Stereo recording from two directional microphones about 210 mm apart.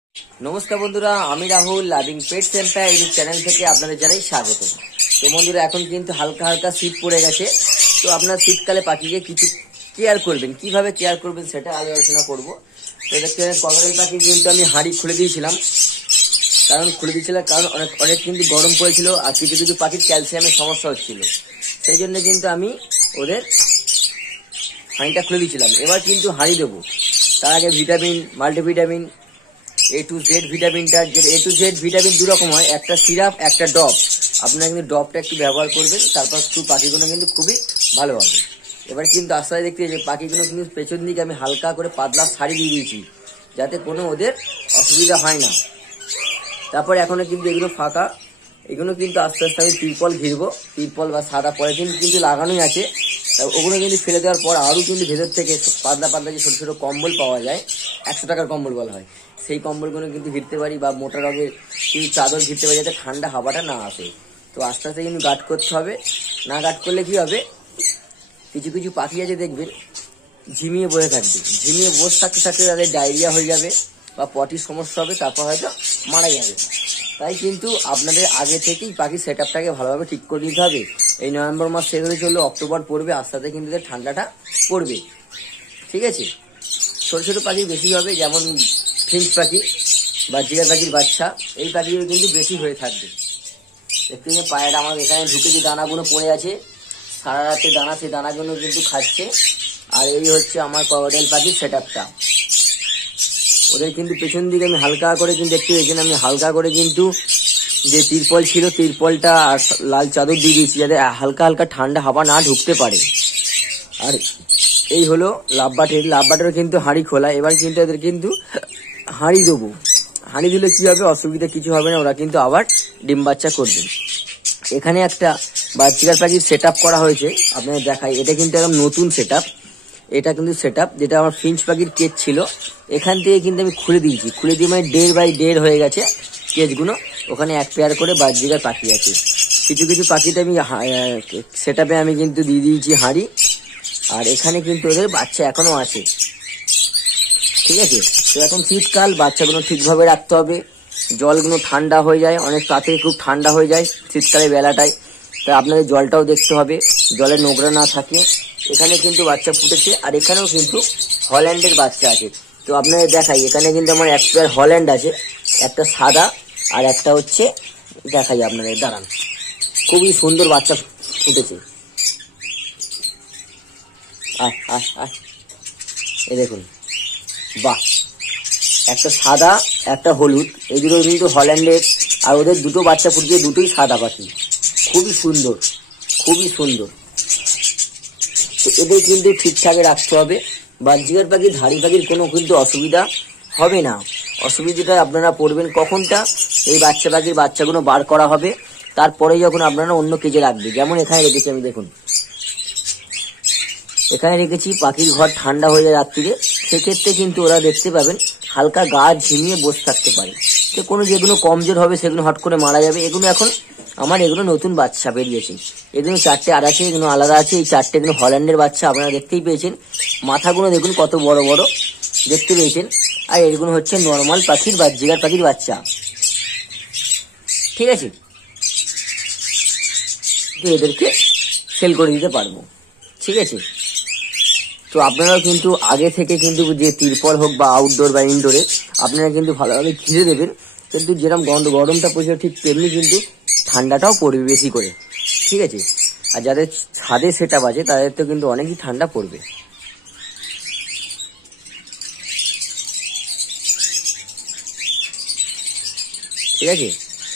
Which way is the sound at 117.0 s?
10° left (ahead or behind).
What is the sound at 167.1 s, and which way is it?
Speech, 20° left (ahead or behind).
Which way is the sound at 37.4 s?
Centre (ahead or behind).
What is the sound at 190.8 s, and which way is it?
A man's voice, 50° left (ahead or behind).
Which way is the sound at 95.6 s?
5° left (ahead or behind).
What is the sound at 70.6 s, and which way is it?
Speech, 5° left (ahead or behind).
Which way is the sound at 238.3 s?
Centre (ahead or behind).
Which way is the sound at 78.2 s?
5° left (ahead or behind).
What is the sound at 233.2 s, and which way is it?
Speech, centre (ahead or behind).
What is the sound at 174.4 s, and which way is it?
Speech, 25° left (ahead or behind).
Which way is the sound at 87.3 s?
5° left (ahead or behind).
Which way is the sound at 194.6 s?
10° left (ahead or behind).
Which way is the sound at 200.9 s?
10° right (ahead or behind).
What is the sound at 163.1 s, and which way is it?
Speech, 5° left (ahead or behind).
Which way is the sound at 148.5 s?
20° left (ahead or behind).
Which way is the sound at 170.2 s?
20° left (ahead or behind).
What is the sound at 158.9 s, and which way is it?
Speech, centre (ahead or behind).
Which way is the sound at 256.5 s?
Centre (ahead or behind).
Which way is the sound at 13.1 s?
5° left (ahead or behind).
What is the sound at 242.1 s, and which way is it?
Speech, 25° right (ahead or behind).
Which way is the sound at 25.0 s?
Centre (ahead or behind).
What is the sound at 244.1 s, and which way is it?
Speech, centre (ahead or behind).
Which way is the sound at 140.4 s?
10° left (ahead or behind).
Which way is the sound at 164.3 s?
Centre (ahead or behind).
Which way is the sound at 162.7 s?
15° left (ahead or behind).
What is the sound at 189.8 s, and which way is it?
Speech, 40° left (ahead or behind).